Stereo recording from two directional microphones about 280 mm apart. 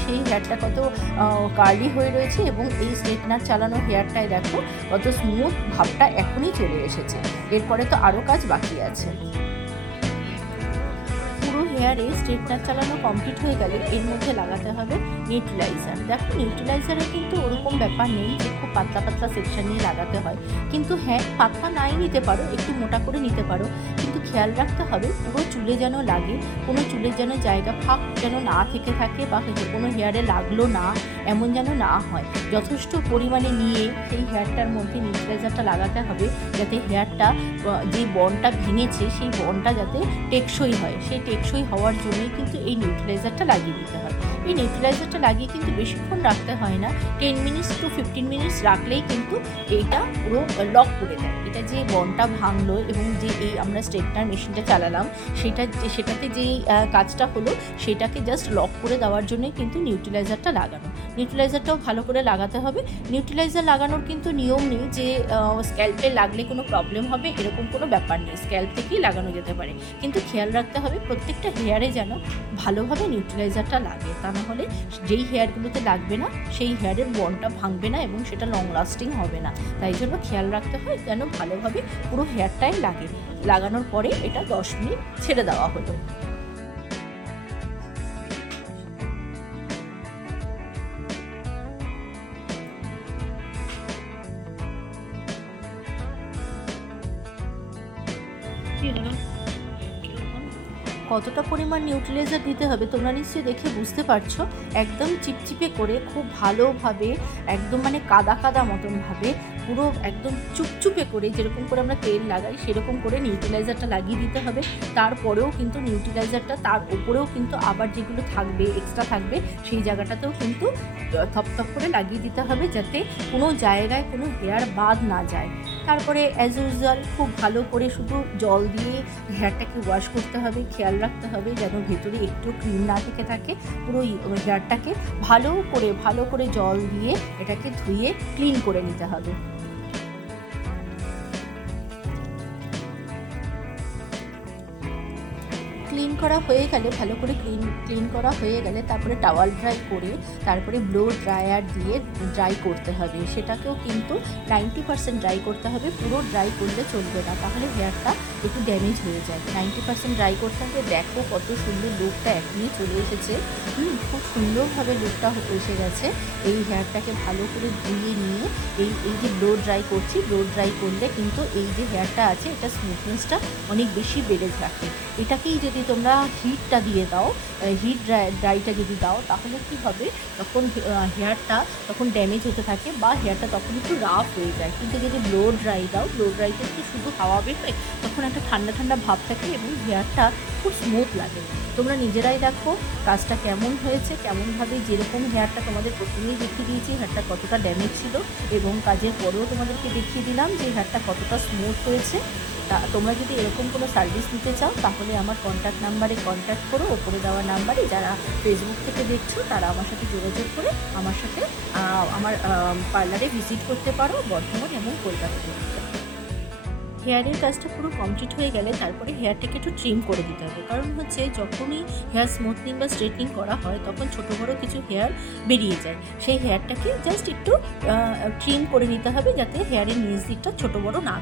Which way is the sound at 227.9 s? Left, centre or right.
Centre.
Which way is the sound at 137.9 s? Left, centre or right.
Centre.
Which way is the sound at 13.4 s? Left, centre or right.
Centre.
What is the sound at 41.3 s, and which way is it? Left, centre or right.
Speech, centre.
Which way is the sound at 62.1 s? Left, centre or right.
Right.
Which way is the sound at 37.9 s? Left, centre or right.
Centre.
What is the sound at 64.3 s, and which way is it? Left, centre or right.
Speech, centre.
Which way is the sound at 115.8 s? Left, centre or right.
Centre.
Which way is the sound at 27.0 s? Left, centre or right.
Centre.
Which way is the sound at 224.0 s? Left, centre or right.
Centre.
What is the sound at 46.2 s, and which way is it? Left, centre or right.
Speech, centre.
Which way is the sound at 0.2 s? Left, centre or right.
Centre.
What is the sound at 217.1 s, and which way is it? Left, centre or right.
Speech, centre.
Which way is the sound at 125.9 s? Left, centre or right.
Centre.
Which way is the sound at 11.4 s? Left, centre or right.
Centre.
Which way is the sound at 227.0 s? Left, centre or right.
Centre.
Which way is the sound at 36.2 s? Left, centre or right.
Centre.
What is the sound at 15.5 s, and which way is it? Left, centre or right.
Speech, centre.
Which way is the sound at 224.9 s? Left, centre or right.
Centre.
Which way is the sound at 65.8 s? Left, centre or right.
Centre.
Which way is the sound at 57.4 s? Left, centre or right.
Centre.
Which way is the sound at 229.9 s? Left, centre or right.
Centre.